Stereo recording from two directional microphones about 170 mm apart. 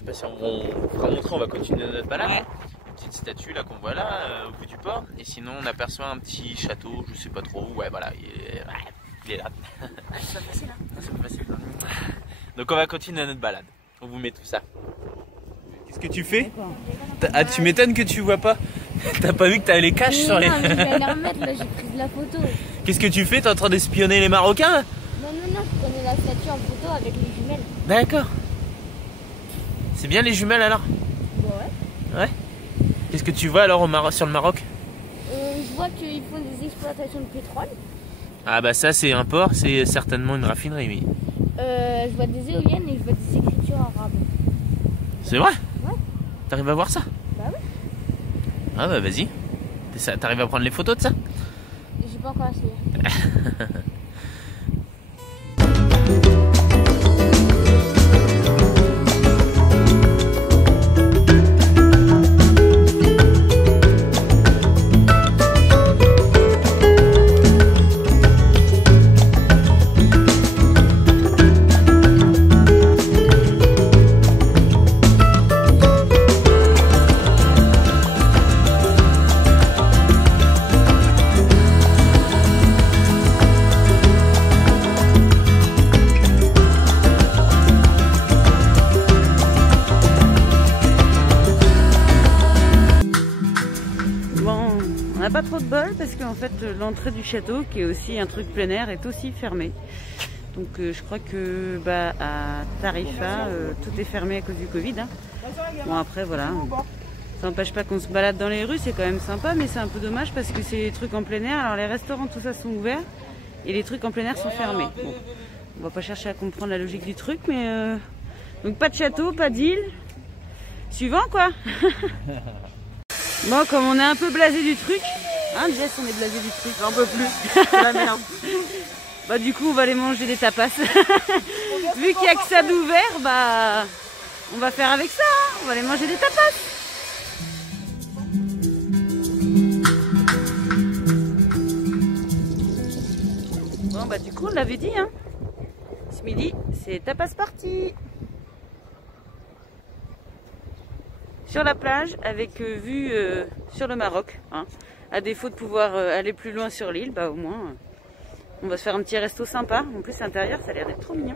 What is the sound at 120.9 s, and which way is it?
Speech, 5° left (ahead or behind).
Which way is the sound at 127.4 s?
5° right (ahead or behind).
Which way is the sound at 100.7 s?
Centre (ahead or behind).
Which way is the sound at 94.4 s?
10° left (ahead or behind).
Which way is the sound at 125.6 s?
15° right (ahead or behind).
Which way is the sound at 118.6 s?
10° left (ahead or behind).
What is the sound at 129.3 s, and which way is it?
Speech, 10° left (ahead or behind).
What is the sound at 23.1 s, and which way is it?
Speech, 5° right (ahead or behind).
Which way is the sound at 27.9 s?
5° right (ahead or behind).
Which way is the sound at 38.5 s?
5° right (ahead or behind).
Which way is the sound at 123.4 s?
5° left (ahead or behind).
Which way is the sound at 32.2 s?
Centre (ahead or behind).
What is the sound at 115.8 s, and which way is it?
Speech, centre (ahead or behind).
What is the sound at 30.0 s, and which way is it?
Speech, centre (ahead or behind).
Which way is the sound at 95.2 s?
10° left (ahead or behind).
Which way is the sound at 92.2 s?
Centre (ahead or behind).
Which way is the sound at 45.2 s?
5° right (ahead or behind).